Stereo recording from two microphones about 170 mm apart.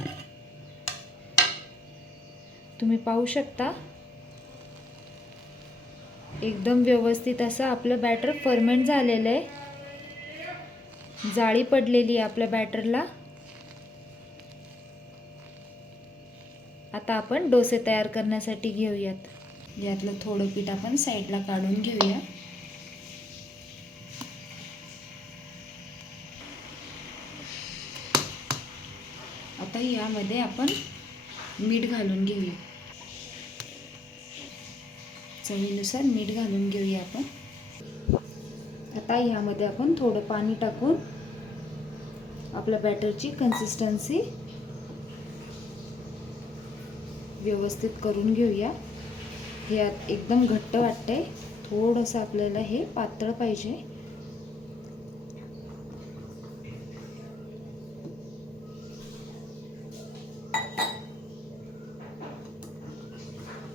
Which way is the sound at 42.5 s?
35° left (ahead or behind).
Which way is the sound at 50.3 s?
45° left (ahead or behind).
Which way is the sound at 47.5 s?
45° left (ahead or behind).